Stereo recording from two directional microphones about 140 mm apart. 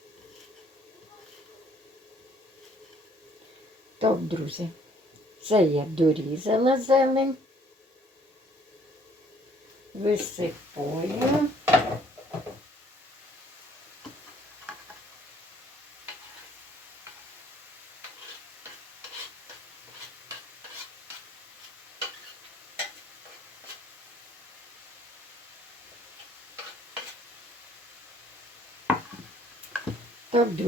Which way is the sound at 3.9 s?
40° right (ahead or behind).